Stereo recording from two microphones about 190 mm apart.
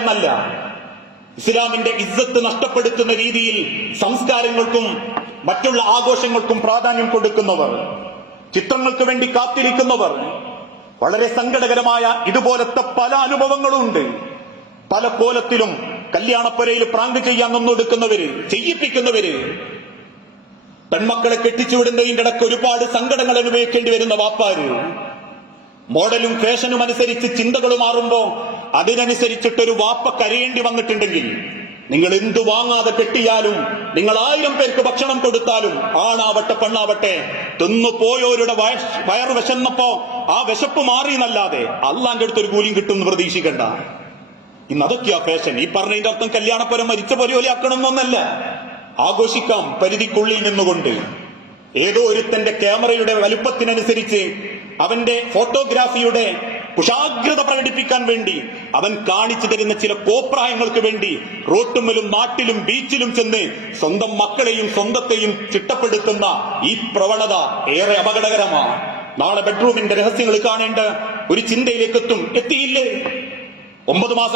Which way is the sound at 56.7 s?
40° right (ahead or behind).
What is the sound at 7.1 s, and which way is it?
A man's voice, 35° right (ahead or behind).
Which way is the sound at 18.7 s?
40° right (ahead or behind).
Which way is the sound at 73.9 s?
35° right (ahead or behind).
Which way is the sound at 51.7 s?
40° right (ahead or behind).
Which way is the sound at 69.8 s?
35° right (ahead or behind).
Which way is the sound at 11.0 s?
25° right (ahead or behind).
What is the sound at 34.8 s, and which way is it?
A man's voice, 35° right (ahead or behind).